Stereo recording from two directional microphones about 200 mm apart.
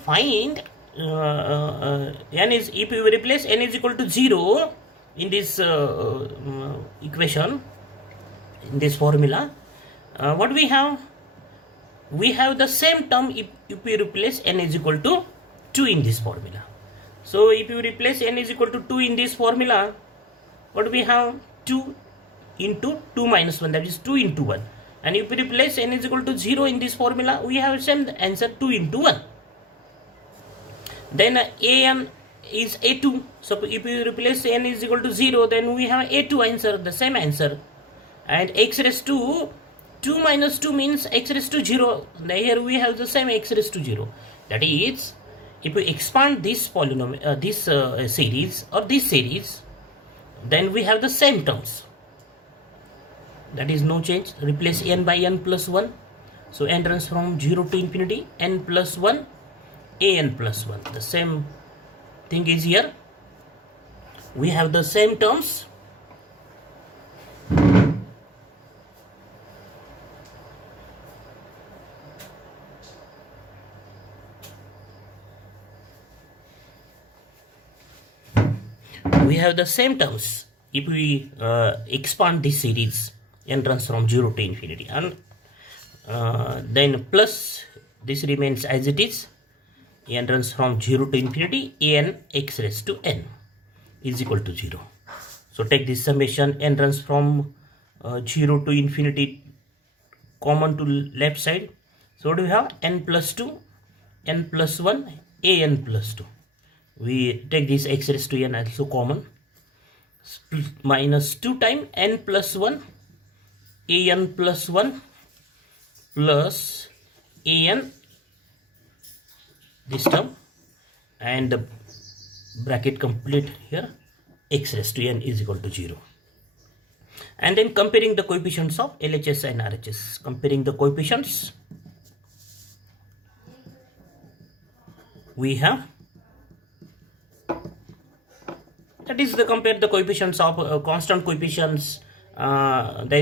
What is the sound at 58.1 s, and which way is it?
Speech, 45° left (ahead or behind).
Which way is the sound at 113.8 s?
45° left (ahead or behind).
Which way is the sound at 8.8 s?
45° left (ahead or behind).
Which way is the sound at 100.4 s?
45° left (ahead or behind).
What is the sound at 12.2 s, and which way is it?
Speech, 45° left (ahead or behind).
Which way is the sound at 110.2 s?
50° left (ahead or behind).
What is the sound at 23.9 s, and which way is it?
Speech, 45° left (ahead or behind).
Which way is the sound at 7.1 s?
45° left (ahead or behind).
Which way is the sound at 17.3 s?
45° left (ahead or behind).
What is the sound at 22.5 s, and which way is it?
Speech, 45° left (ahead or behind).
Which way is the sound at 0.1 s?
40° left (ahead or behind).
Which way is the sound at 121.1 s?
45° left (ahead or behind).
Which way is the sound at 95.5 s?
45° left (ahead or behind).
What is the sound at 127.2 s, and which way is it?
Speech, 45° left (ahead or behind).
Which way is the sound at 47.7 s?
45° left (ahead or behind).